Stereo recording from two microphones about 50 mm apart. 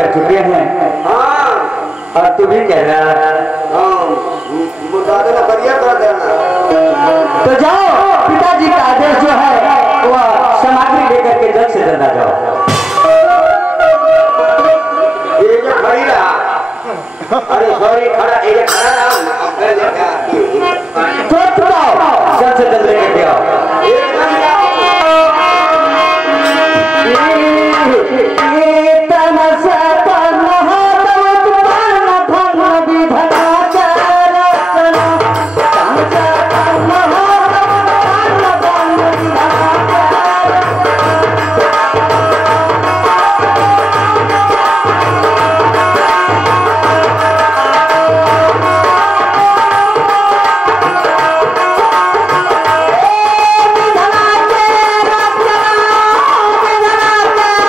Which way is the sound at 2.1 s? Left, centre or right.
Centre.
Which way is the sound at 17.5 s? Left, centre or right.
Centre.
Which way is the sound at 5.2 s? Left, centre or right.
Right.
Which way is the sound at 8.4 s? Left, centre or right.
Right.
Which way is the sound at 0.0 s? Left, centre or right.
Centre.